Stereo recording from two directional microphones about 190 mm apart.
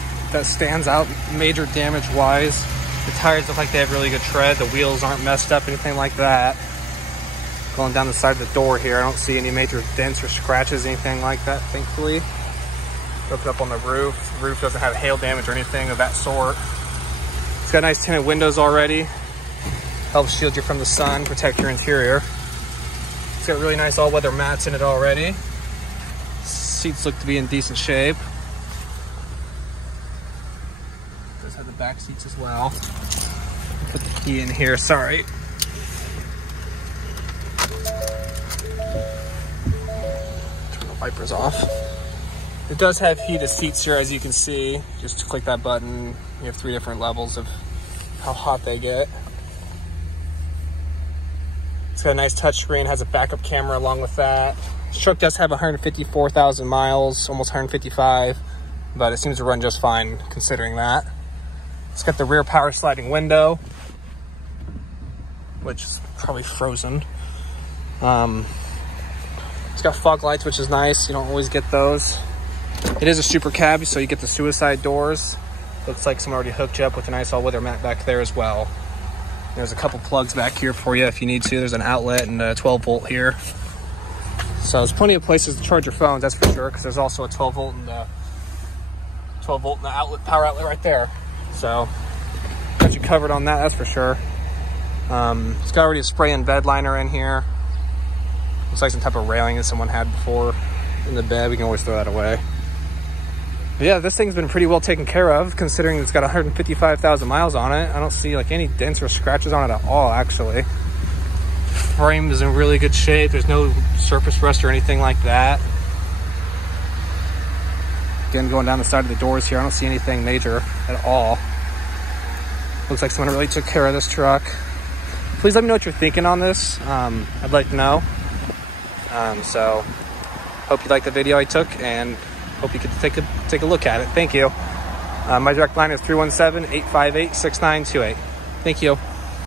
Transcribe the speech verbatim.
that stands out major damage wise. The tires look like they have really good tread. The wheels aren't messed up, anything like that. Going down the side of the door here, I don't see any major dents or scratches, anything like that, thankfully. Open up on the roof. The roof doesn't have hail damage or anything of that sort. It's got nice tinted windows already. Helps shield you from the sun, protect your interior. It's got really nice all-weather mats in it already. Seats look to be in decent shape. It does have the back seats as well. Put the key in here, sorry. Turn the wipers off. It does have heated seats here, as you can see. Just to click that button, you have three different levels of how hot they get. It's got a nice touchscreen, has a backup camera along with that. This truck does have one hundred fifty-four thousand miles, almost one hundred fifty-five, but it seems to run just fine considering that. It's got the rear power sliding window, which is probably frozen. Um, it's got fog lights, which is nice. You don't always get those. It is a super cab, so you get the suicide doors. Looks like someone already hooked you up with a nice all-weather mat back there as well. There's a couple plugs back here for you if you need to. There's an outlet and a twelve volt here. So there's plenty of places to charge your phones, that's for sure, because there's also a twelve volt and a twelve volt and the outlet, power outlet right there. So got you covered on that, that's for sure. Um, it's got already a spray-in bed liner in here. Looks like some type of railing that someone had before in the bed. We can always throw that away. But yeah, this thing's been pretty well taken care of considering it's got one hundred fifty-five thousand miles on it. I don't see like any dents or scratches on it at all, actually. Frame is in really good shape. There's no surface rust or anything like that. Again, going down the side of the doors here, I don't see anything major at all. Looks like someone really took care of this truck. Please let me know what you're thinking on this. Um, I'd like to know. Um, so, hope you liked the video I took, and hope you could take a, take a look at it. Thank you. Uh, my direct line is three one seven, eight five eight, six nine two eight. Thank you.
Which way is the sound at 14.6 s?
5° left (ahead or behind).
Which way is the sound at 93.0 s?
10° left (ahead or behind).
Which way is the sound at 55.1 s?
30° left (ahead or behind).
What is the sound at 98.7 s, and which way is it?
Speech, 20° left (ahead or behind).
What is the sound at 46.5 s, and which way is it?
Speech, 25° left (ahead or behind).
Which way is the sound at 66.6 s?
45° left (ahead or behind).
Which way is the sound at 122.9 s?
10° left (ahead or behind).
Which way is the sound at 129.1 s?
5° left (ahead or behind).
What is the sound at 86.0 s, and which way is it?
Speech, 15° left (ahead or behind).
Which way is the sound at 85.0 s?
45° left (ahead or behind).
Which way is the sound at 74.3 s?
10° left (ahead or behind).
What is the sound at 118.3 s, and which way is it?
Speech, 15° left (ahead or behind).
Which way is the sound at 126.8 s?
Centre (ahead or behind).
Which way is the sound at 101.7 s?
10° left (ahead or behind).